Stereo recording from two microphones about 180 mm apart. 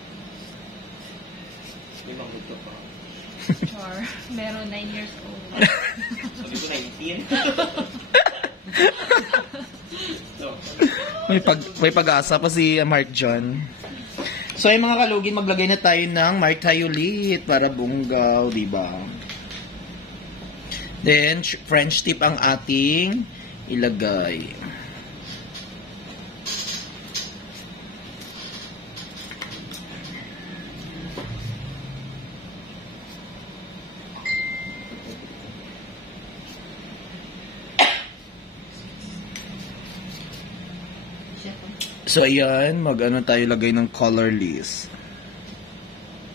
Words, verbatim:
Limang luto pa. Or meron nine years old. Sabi ko nineteen. So, may pag may pag-asa pa si Mark John. So ay mga kalugin, maglagay na tayo ng martayulit para bunggaw, di ba? Then French tip ang ating ilagay. So, ayan, mag-ano tayo lagay ng color list.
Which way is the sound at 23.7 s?
55° left (ahead or behind).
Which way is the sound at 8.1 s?
60° left (ahead or behind).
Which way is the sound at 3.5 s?
60° left (ahead or behind).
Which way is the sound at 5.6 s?
60° left (ahead or behind).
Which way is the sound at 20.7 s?
55° left (ahead or behind).